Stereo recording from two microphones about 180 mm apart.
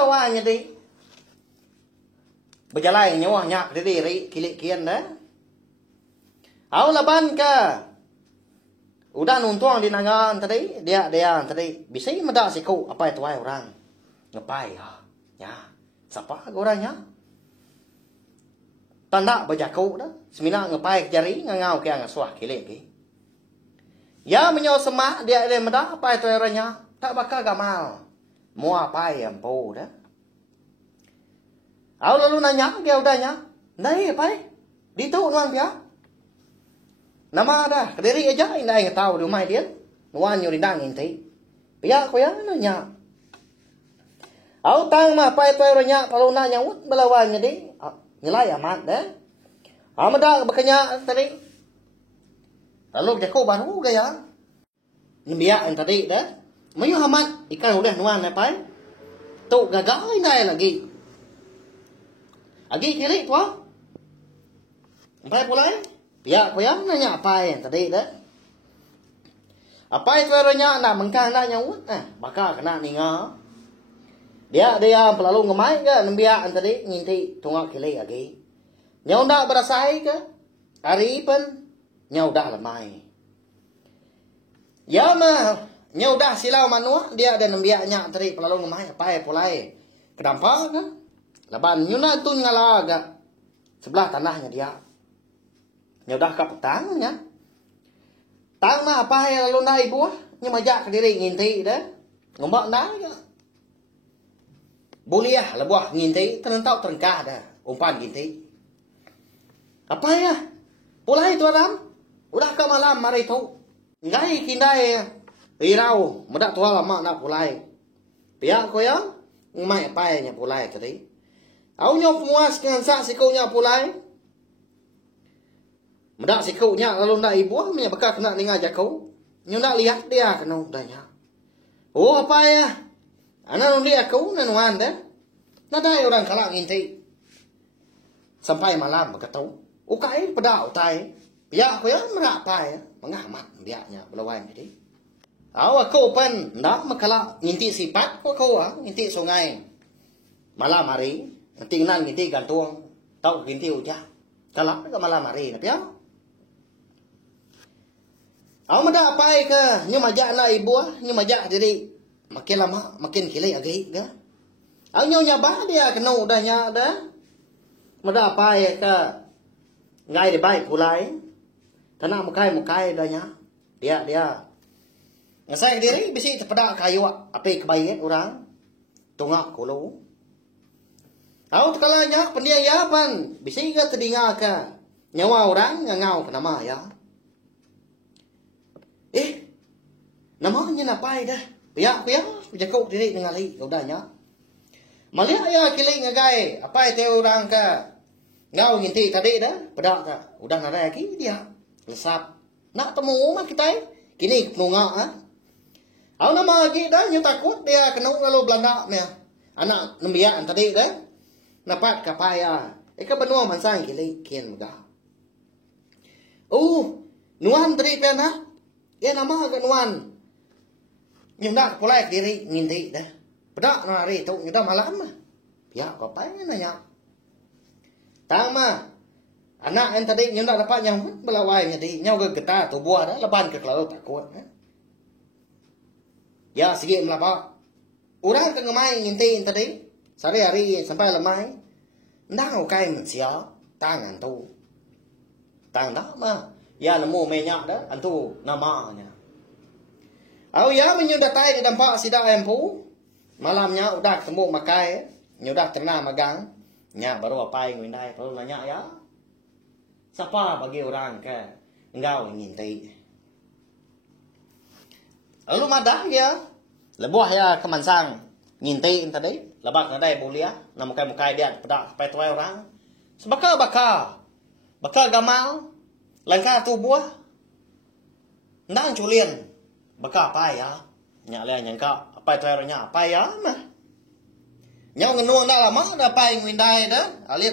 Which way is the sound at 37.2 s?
15° left (ahead or behind).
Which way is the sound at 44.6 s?
5° right (ahead or behind).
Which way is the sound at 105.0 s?
35° left (ahead or behind).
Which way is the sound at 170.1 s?
35° left (ahead or behind).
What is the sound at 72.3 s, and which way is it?
Speech, 30° left (ahead or behind).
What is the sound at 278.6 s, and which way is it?
A man's voice, 40° left (ahead or behind).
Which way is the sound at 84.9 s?
30° left (ahead or behind).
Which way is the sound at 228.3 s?
40° left (ahead or behind).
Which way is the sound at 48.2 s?
10° right (ahead or behind).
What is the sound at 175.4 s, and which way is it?
A man's voice, 50° left (ahead or behind).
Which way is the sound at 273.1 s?
35° left (ahead or behind).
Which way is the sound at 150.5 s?
40° left (ahead or behind).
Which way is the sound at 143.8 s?
40° left (ahead or behind).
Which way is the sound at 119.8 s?
40° left (ahead or behind).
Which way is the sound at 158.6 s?
40° left (ahead or behind).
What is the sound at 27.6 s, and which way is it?
Speech, 20° left (ahead or behind).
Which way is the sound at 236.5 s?
40° left (ahead or behind).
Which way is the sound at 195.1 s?
40° left (ahead or behind).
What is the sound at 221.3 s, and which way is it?
Speech, 45° left (ahead or behind).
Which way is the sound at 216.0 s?
40° left (ahead or behind).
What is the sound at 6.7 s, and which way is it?
Speech, centre (ahead or behind).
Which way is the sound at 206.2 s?
40° left (ahead or behind).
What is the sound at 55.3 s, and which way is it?
Speech, 35° left (ahead or behind).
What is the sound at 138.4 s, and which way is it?
A woman's voice, 35° left (ahead or behind).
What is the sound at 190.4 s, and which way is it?
A man's voice, 40° left (ahead or behind).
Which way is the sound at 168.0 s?
30° left (ahead or behind).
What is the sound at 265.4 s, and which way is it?
A man's voice, 50° left (ahead or behind).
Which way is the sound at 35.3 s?
15° left (ahead or behind).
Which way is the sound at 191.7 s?
40° left (ahead or behind).